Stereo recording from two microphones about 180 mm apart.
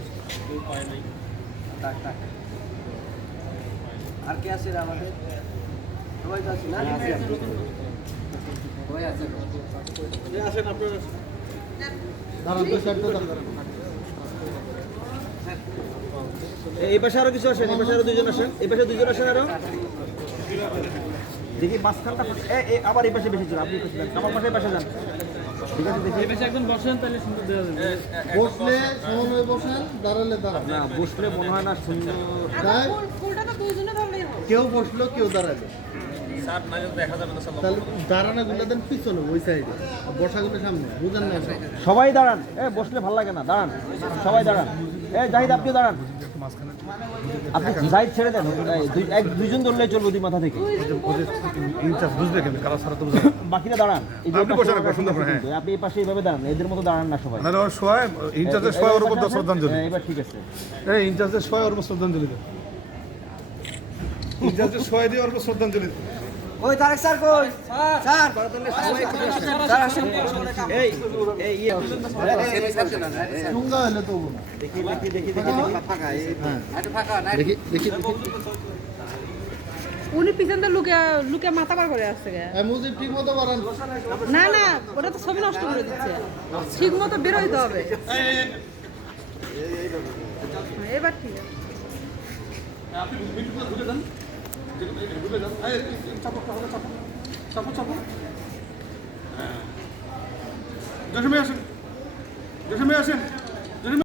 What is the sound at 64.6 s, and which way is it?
A man's voice, 60° left (ahead or behind).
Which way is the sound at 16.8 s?
70° left (ahead or behind).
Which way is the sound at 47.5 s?
15° left (ahead or behind).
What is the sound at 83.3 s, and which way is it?
Speech, 55° right (ahead or behind).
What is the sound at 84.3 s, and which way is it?
Speech, 40° right (ahead or behind).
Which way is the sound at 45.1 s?
20° left (ahead or behind).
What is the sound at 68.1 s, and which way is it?
Speech, 5° left (ahead or behind).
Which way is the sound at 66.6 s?
15° left (ahead or behind).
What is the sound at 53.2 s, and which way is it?
Speech, 30° left (ahead or behind).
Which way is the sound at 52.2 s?
20° right (ahead or behind).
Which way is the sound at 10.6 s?
40° right (ahead or behind).